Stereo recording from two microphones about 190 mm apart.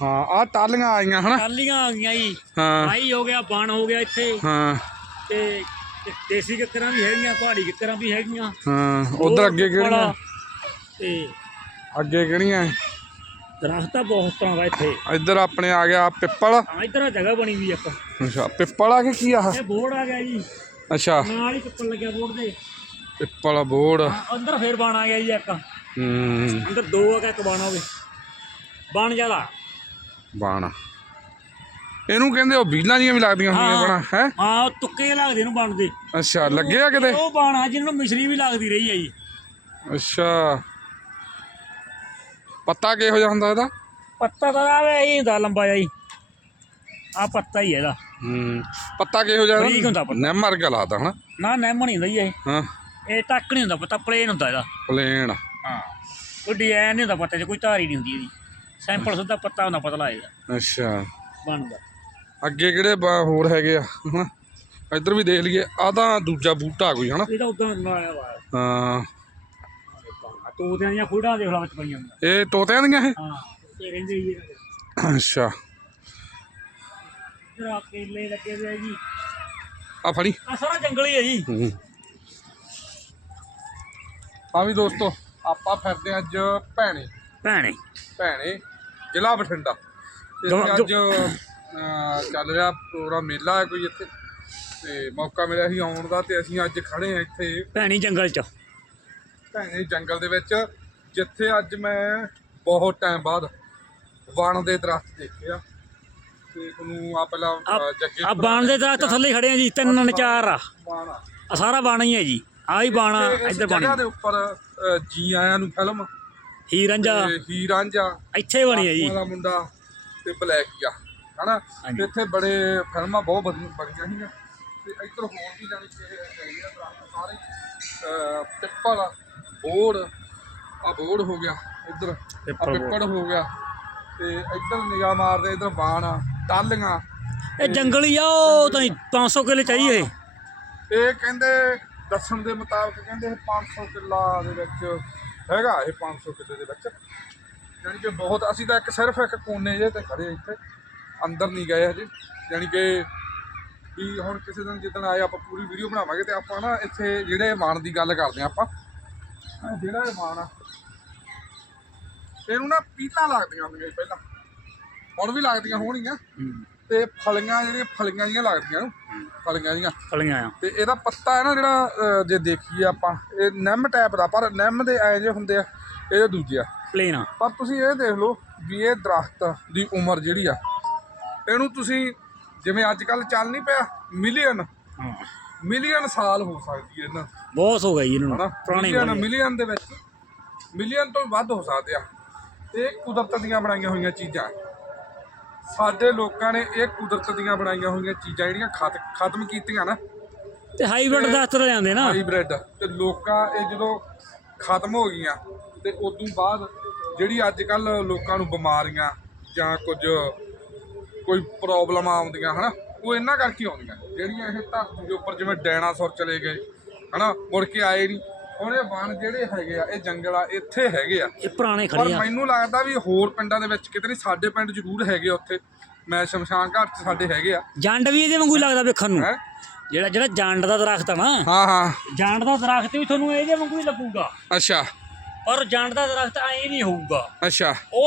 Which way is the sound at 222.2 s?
10° left (ahead or behind).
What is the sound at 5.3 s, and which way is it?
Speech, 65° right (ahead or behind).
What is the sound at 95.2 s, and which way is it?
A man's voice, 10° left (ahead or behind).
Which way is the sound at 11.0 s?
40° right (ahead or behind).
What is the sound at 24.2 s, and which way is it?
Speech, 20° left (ahead or behind).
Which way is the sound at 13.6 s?
50° right (ahead or behind).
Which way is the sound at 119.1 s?
15° left (ahead or behind).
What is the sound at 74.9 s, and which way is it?
Speech, 20° right (ahead or behind).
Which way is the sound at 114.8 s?
10° right (ahead or behind).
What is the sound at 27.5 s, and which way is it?
Speech, 20° left (ahead or behind).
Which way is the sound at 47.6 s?
15° left (ahead or behind).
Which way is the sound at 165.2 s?
15° right (ahead or behind).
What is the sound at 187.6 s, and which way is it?
Speech, 20° right (ahead or behind).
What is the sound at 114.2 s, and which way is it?
A man's voice, 5° left (ahead or behind).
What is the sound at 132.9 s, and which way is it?
Speech, 55° right (ahead or behind).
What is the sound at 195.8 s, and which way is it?
A man's voice, 5° left (ahead or behind).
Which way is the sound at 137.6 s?
10° right (ahead or behind).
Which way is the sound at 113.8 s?
15° left (ahead or behind).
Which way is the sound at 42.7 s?
Centre (ahead or behind).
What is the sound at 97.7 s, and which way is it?
A man's voice, 15° right (ahead or behind).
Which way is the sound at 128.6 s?
20° right (ahead or behind).